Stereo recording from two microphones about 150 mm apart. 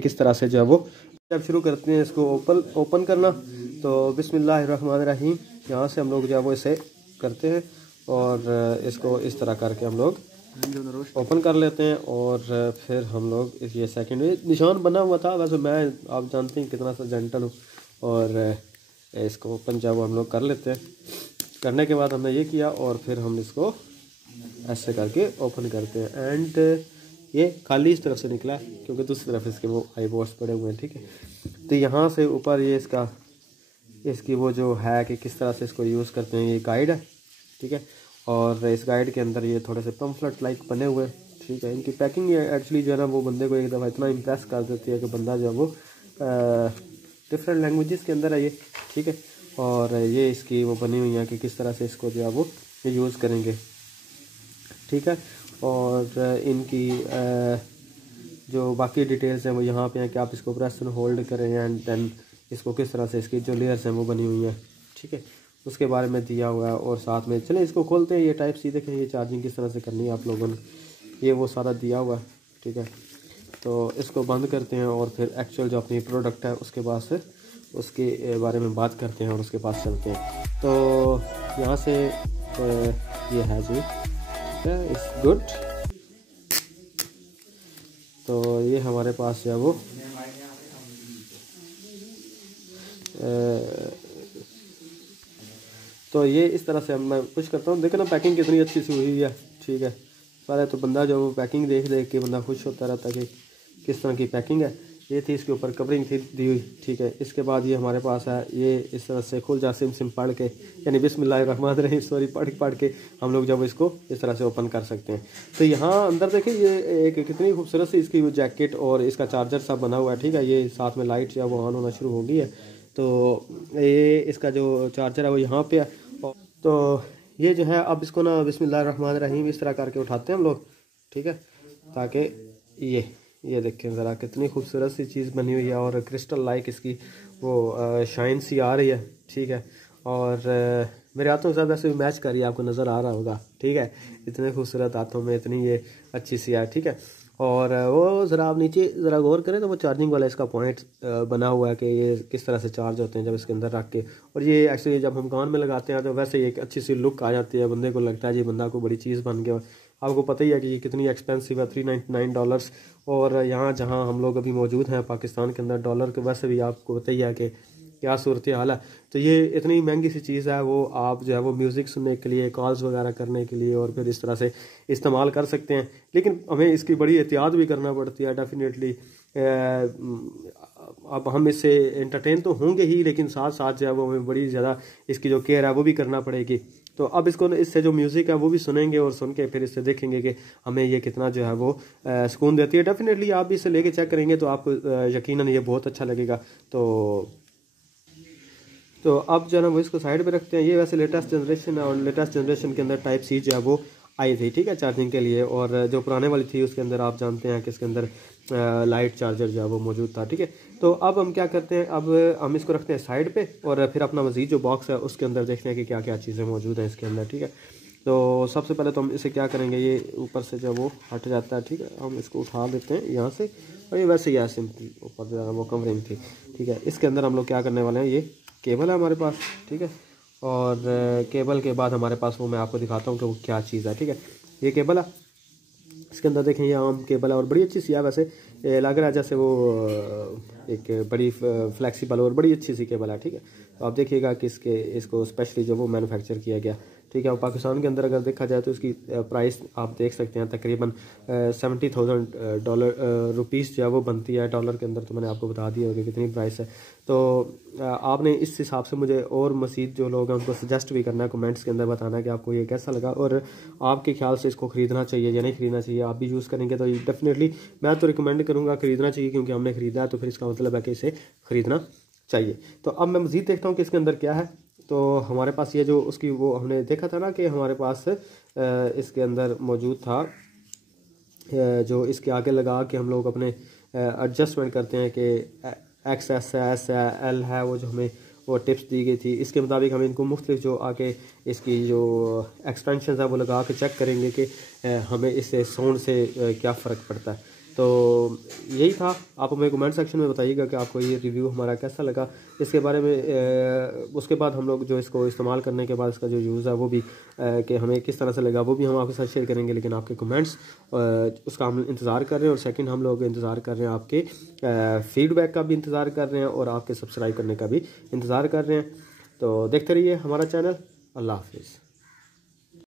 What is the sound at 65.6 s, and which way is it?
Speech, 20° right (ahead or behind).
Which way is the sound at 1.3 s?
20° right (ahead or behind).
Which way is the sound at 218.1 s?
15° right (ahead or behind).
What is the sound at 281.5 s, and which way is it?
Speech, 25° right (ahead or behind).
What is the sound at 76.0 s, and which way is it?
Speech, 20° right (ahead or behind).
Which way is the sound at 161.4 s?
25° right (ahead or behind).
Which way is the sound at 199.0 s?
10° right (ahead or behind).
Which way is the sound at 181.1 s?
20° right (ahead or behind).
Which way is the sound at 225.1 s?
10° right (ahead or behind).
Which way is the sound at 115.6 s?
25° right (ahead or behind).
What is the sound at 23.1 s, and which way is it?
Speech, 35° right (ahead or behind).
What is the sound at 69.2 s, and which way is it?
Speech, 25° right (ahead or behind).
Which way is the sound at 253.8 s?
15° right (ahead or behind).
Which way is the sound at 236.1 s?
20° right (ahead or behind).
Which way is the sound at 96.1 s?
20° right (ahead or behind).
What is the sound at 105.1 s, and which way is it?
Speech, 10° right (ahead or behind).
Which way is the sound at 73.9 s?
30° right (ahead or behind).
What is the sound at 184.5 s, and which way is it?
Speech, 20° right (ahead or behind).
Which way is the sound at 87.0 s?
10° left (ahead or behind).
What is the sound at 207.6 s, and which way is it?
Speech, 15° right (ahead or behind).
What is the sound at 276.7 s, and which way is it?
Speech, 25° right (ahead or behind).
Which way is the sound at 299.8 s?
20° right (ahead or behind).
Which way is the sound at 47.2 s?
20° right (ahead or behind).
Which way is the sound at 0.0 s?
30° right (ahead or behind).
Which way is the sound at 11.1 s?
35° right (ahead or behind).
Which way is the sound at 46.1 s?
20° right (ahead or behind).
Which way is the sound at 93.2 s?
25° right (ahead or behind).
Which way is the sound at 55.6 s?
25° right (ahead or behind).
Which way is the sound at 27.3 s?
35° right (ahead or behind).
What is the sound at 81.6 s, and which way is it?
Speech, 35° right (ahead or behind).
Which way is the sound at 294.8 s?
35° right (ahead or behind).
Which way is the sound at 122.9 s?
50° right (ahead or behind).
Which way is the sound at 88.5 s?
30° right (ahead or behind).